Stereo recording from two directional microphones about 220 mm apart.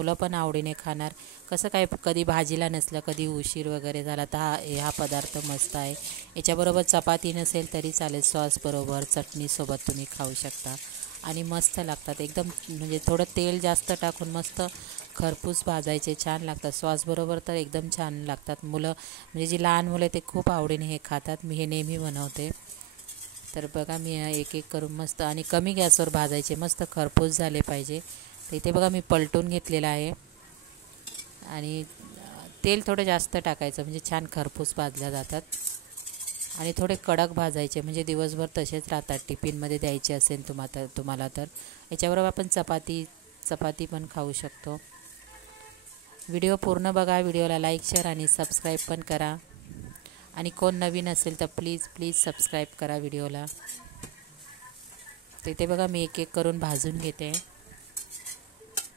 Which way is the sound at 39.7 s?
45° right (ahead or behind).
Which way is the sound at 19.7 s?
50° right (ahead or behind).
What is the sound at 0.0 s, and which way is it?
Speech, 45° right (ahead or behind).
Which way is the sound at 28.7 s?
45° right (ahead or behind).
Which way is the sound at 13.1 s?
45° right (ahead or behind).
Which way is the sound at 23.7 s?
45° right (ahead or behind).